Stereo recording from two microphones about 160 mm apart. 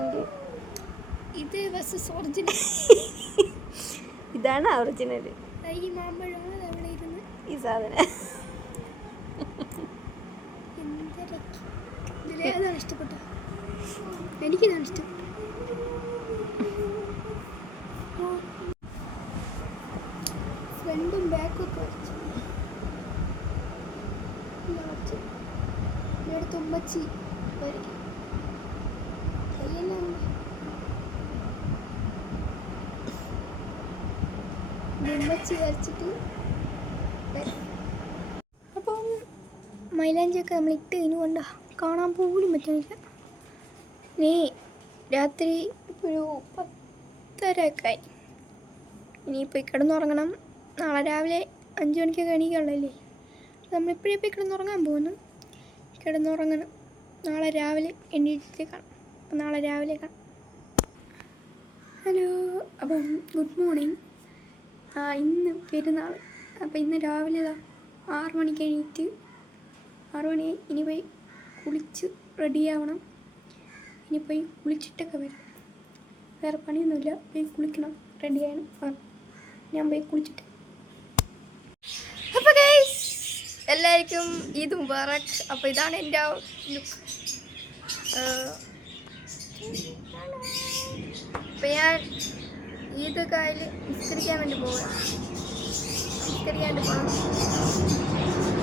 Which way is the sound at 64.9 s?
5° left (ahead or behind).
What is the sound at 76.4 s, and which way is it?
A woman's voice, centre (ahead or behind).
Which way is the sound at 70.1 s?
Centre (ahead or behind).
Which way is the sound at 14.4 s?
90° left.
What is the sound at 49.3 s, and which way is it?
A woman's voice, 5° left (ahead or behind).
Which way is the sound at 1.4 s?
60° left (ahead or behind).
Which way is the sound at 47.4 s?
Centre (ahead or behind).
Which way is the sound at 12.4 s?
90° left.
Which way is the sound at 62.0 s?
Centre (ahead or behind).